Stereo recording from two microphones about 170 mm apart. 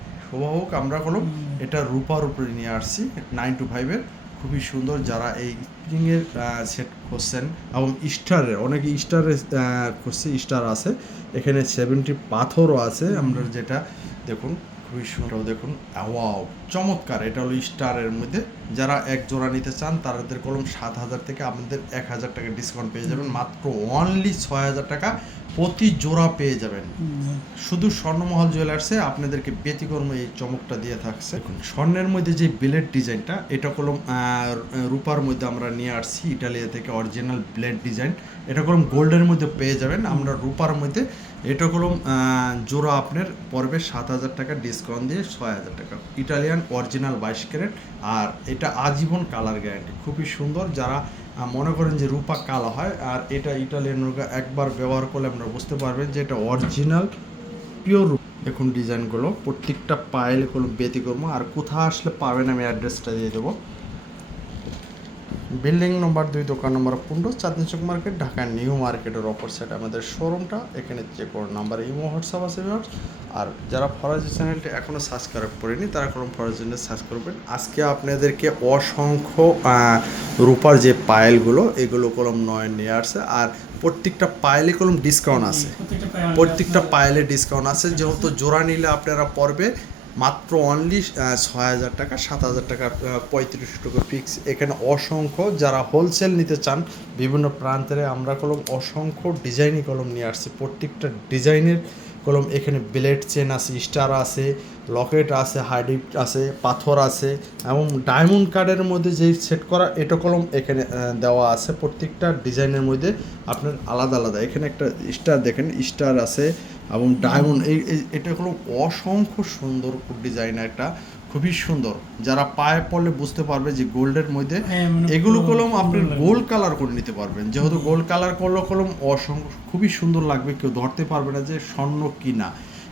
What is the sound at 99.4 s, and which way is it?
Speech, centre (ahead or behind).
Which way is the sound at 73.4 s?
5° left (ahead or behind).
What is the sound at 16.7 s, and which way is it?
Speech, 10° right (ahead or behind).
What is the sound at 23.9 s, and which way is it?
Speech, centre (ahead or behind).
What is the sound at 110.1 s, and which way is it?
Speech, 35° right (ahead or behind).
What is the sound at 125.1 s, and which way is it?
Speech, 5° left (ahead or behind).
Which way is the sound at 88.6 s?
15° right (ahead or behind).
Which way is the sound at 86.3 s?
10° right (ahead or behind).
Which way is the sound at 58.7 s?
Centre (ahead or behind).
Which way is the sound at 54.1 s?
Centre (ahead or behind).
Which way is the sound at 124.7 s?
25° left (ahead or behind).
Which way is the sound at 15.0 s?
5° right (ahead or behind).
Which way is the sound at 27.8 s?
5° right (ahead or behind).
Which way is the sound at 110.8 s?
35° right (ahead or behind).